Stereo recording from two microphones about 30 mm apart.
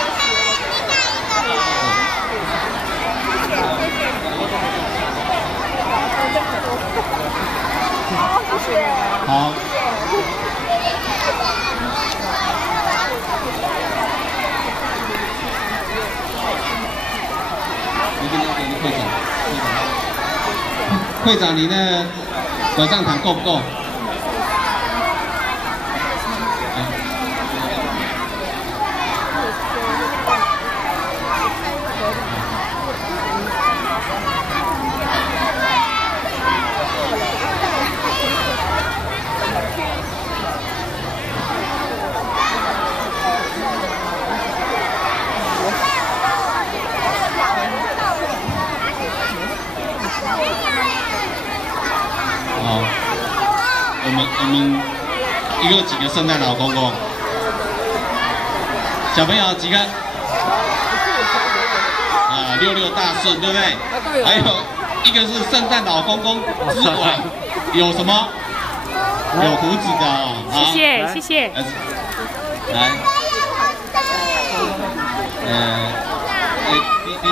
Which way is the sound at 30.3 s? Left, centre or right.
Left.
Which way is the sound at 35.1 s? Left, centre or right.
Left.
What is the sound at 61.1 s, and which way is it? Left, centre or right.
Crowd, left.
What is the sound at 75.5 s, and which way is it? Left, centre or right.
Speech, centre.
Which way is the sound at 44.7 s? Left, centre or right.
Left.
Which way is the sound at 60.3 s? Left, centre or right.
Left.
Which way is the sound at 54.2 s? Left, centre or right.
Left.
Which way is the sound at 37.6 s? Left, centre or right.
Left.